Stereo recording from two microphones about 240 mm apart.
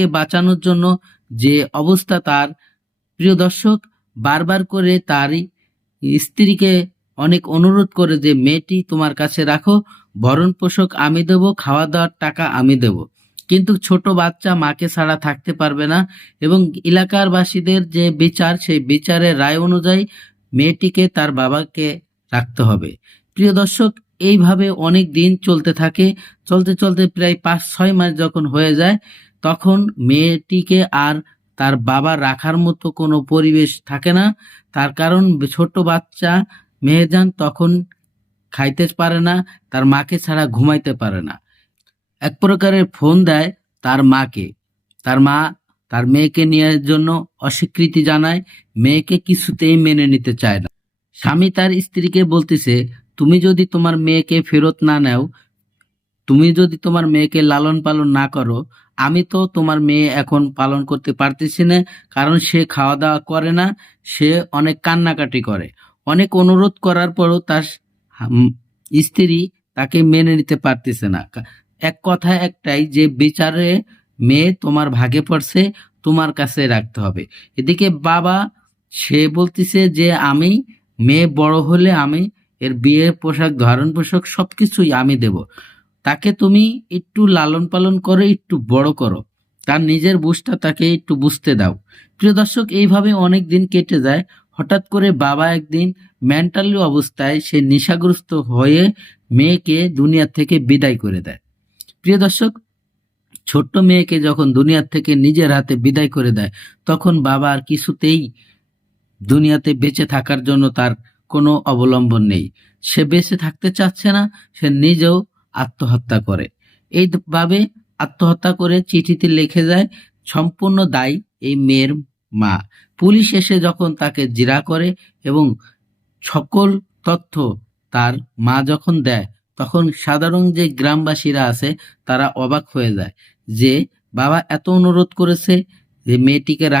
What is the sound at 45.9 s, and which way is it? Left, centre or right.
Speech, centre.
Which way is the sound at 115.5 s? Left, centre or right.
Centre.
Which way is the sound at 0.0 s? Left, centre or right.
Centre.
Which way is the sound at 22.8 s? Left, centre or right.
Centre.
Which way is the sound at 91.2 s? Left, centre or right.
Centre.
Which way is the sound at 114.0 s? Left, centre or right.
Centre.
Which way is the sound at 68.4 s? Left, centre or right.
Centre.